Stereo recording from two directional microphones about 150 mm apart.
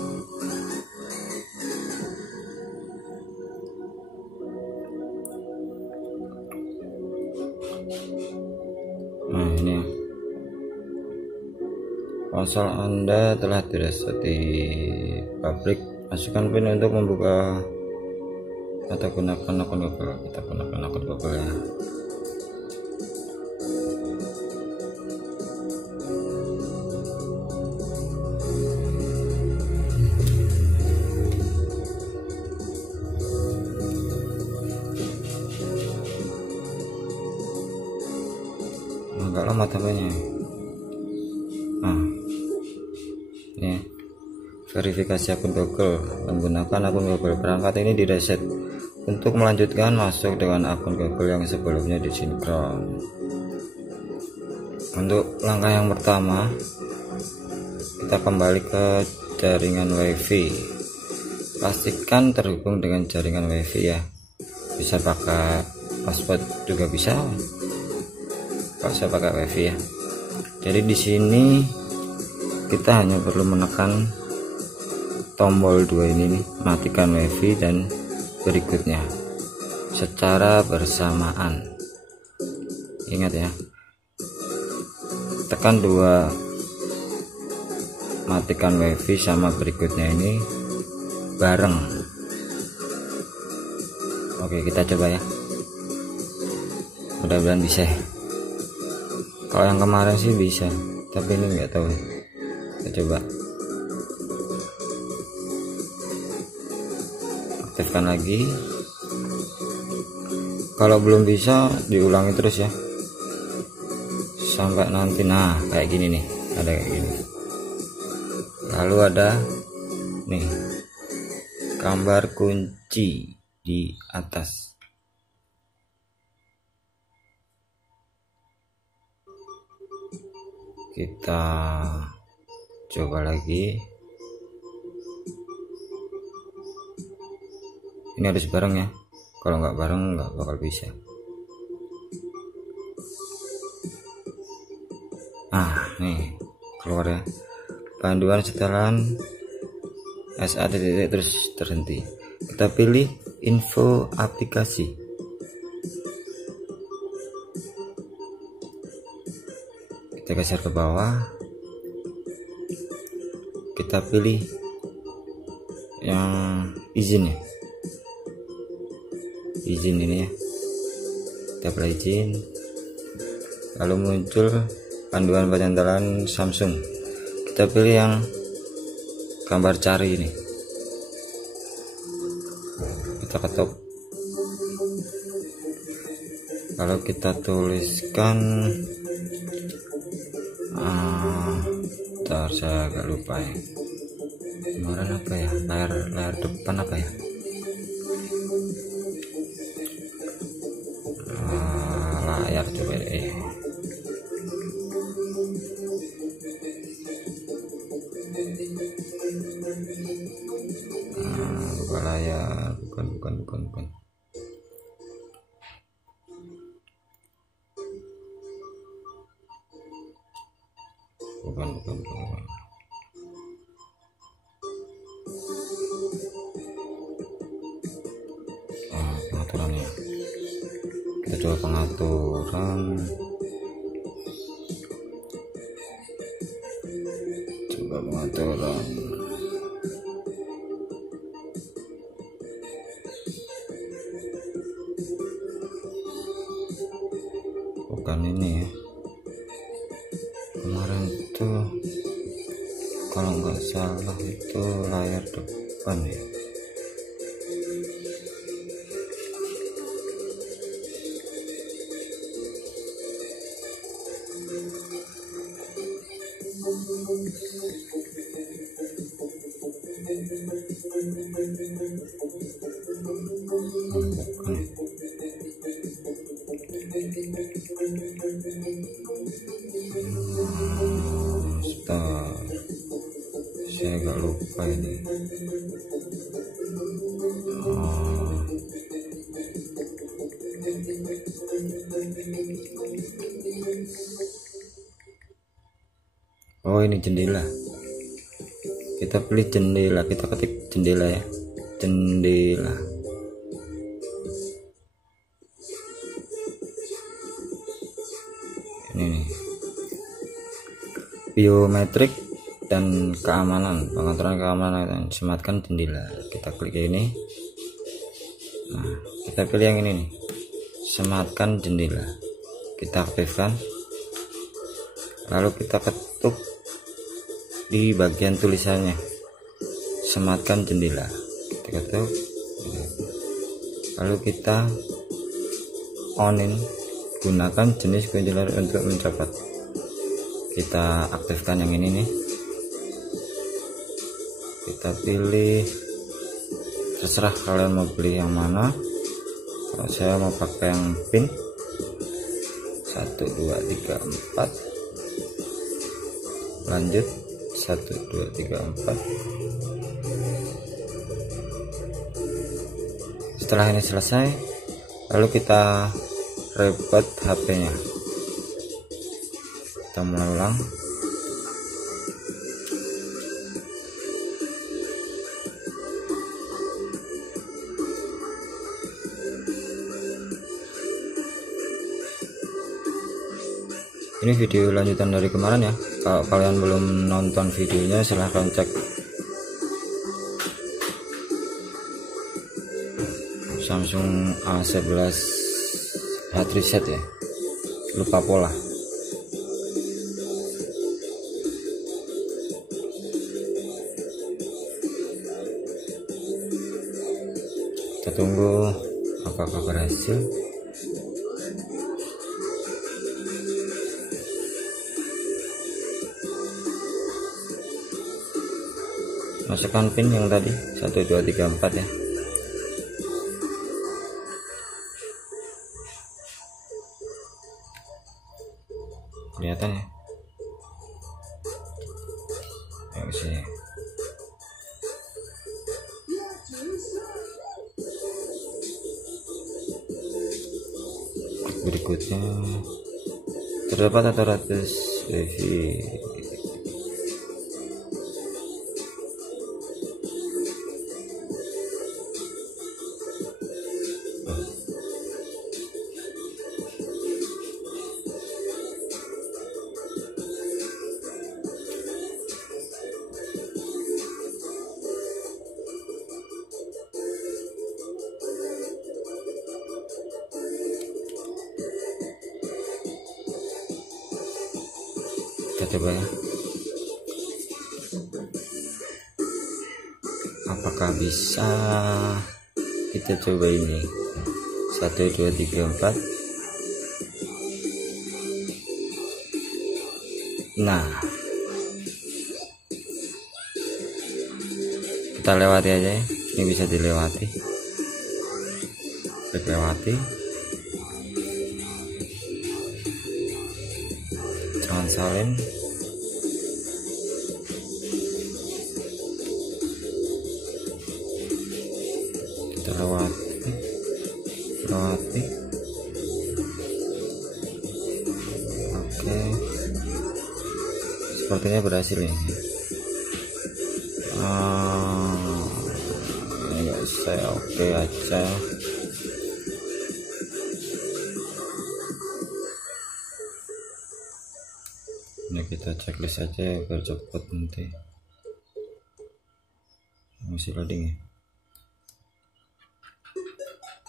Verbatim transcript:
Nah ini konsol Anda telah direset di pabrik. Masukkan pin untuk membuka atau gunakan akun Google. Kita gunakan akun Google ya. Agak lama tampaknya. Nah, ini verifikasi akun Google menggunakan akun Google. Perangkat ini direset untuk melanjutkan masuk dengan akun Google yang sebelumnya disinkron. Untuk langkah yang pertama, kita kembali ke jaringan WiFi. Pastikan terhubung dengan jaringan WiFi ya. Bisa pakai password juga bisa. Kalau saya pakai WiFi ya. Jadi di sini kita hanya perlu menekan tombol dua ini nih, matikan WiFi dan berikutnya secara bersamaan. Ingat ya, tekan dua, matikan WiFi sama berikutnya ini bareng. Oke, kita coba ya, mudah-mudahan bisa. Kalau yang kemarin sih bisa, tapi ini nggak tahu. Kita coba aktifkan lagi. Kalau belum bisa, diulangi terus ya sampai nanti. Nah kayak gini nih, ada kayak gini. Lalu ada nih gambar kunci di atas. Kita coba lagi. Ini harus bareng ya, kalau nggak bareng nggak bakal bisa. Ah nih keluar ya, panduan setelan S A titik terus terhenti. Kita pilih info aplikasi. Kita geser ke bawah, kita pilih yang izin ya, izin ini ya, kita pilih izin. Lalu muncul panduan pencantolan Samsung, kita pilih yang gambar cari ini, kita ketuk, lalu kita tuliskan ah, ntar saya agak lupa ya, kemarin apa ya, layar layar depan apa ya, ah, layar coba eh ah, lupa layar, bukan bukan bukan bukan bukan bukan bukan ah, pengaturannya. Kita coba pengaturan, coba pengaturan. Bukan ini ya, kemarin itu kalau nggak salah itu layar depan ya. Hmm, bukan. Stop. Saya agak lupa ini. Oh. Oh, ini jendela. Kita pilih jendela, kita ketik jendela ya. Jendela. Ini nih. Biometrik dan keamanan, pengaturan keamanan dan sematkan jendela. Kita klik ini. Nah, kita pilih yang ini nih. Sematkan jendela. Kita aktifkan. Lalu kita ketuk di bagian tulisannya. Sematkan jendela. Kita ketuk. Lalu kita onin. Gunakan jenis kunci lari untuk mencopot. Kita aktifkan yang ini nih. Kita pilih, terserah kalian mau pilih yang mana. Kalau saya mau pakai yang pin satu dua tiga empat, lanjut satu dua tiga empat. Setelah ini selesai, lalu kita reboot H P-nya. Kita mulai ulang. Ini video lanjutan dari kemarin ya. Kalau kalian belum nonton videonya, silahkan cek Samsung A sebelas head reset ya, lupa pola. Kita tunggu apakah berhasil. Masukkan pin yang tadi satu dua tiga empat ya. Kelihatan ya. Ayo ke sini. Berikutnya terdapat satu ratus wifi. Kita coba ya, apakah bisa. Kita coba ini satu dua tiga empat. Nah, kita lewati aja ya, ini bisa dilewati. Klik lewati. Jangan salin. Kita lewati, lewati. Oke, sepertinya berhasil ini. Ah, ini guys, saya oke aja. Ini kita checklist aja ya, biar cepet nanti. Masih loading ya.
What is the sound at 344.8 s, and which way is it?
Speech, 20° right (ahead or behind).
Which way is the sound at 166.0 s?
25° right (ahead or behind).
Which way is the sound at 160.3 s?
15° right (ahead or behind).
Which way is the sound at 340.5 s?
20° right (ahead or behind).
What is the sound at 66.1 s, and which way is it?
Speech, 10° right (ahead or behind).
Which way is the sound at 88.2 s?
15° right (ahead or behind).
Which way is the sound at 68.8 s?
5° right (ahead or behind).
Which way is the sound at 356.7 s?
20° right (ahead or behind).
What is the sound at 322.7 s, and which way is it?
Speech, 15° right (ahead or behind).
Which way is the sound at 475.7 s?
20° right (ahead or behind).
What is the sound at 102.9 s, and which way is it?
Speech, 20° right (ahead or behind).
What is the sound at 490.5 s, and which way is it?
Speech, 20° right (ahead or behind).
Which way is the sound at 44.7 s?
5° right (ahead or behind).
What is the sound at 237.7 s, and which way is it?
Speech, 20° right (ahead or behind).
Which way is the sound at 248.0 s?
20° right (ahead or behind).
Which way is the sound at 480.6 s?
20° right (ahead or behind).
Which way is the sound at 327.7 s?
20° right (ahead or behind).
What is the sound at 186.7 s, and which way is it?
Speech, 15° right (ahead or behind).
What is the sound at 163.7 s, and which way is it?
Speech, 20° right (ahead or behind).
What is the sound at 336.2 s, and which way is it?
Speech, 20° right (ahead or behind).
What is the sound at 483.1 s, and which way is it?
Music, 20° right (ahead or behind).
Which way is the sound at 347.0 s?
15° right (ahead or behind).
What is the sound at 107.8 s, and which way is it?
Speech, 15° right (ahead or behind).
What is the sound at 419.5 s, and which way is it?
Speech, 15° right (ahead or behind).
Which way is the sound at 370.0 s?
20° right (ahead or behind).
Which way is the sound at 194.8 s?
15° right (ahead or behind).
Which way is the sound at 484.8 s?
20° right (ahead or behind).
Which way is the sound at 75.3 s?
15° right (ahead or behind).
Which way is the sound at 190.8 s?
20° right (ahead or behind).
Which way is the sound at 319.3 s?
15° right (ahead or behind).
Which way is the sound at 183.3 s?
10° right (ahead or behind).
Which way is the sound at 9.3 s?
20° right (ahead or behind).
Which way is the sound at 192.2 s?
10° right (ahead or behind).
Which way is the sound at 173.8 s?
5° right (ahead or behind).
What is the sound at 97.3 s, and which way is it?
Speech, 10° right (ahead or behind).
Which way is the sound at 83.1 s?
15° right (ahead or behind).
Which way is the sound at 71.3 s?
15° right (ahead or behind).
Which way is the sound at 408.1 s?
Centre (ahead or behind).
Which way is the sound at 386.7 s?
5° right (ahead or behind).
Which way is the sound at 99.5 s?
20° right (ahead or behind).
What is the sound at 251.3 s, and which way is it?
Music, 20° right (ahead or behind).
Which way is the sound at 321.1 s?
5° right (ahead or behind).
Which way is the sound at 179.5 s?
5° right (ahead or behind).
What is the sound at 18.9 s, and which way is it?
Speech, 10° right (ahead or behind).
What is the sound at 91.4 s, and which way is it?
Speech, 15° right (ahead or behind).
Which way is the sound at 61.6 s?
10° right (ahead or behind).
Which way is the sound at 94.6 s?
15° right (ahead or behind).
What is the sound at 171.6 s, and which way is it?
Speech, 20° right (ahead or behind).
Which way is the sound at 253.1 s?
20° right (ahead or behind).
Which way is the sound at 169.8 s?
15° right (ahead or behind).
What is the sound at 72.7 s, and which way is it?
Speech, 15° right (ahead or behind).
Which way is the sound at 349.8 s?
20° right (ahead or behind).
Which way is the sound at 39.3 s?
20° right (ahead or behind).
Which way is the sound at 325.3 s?
20° right (ahead or behind).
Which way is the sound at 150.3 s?
Centre (ahead or behind).